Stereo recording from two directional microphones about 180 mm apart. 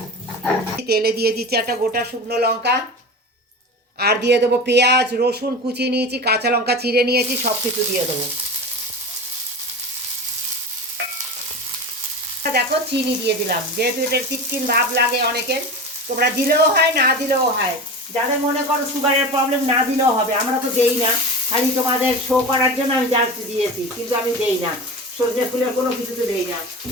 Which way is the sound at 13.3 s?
65° right (ahead or behind).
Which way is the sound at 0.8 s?
60° right (ahead or behind).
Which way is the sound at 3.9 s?
65° right (ahead or behind).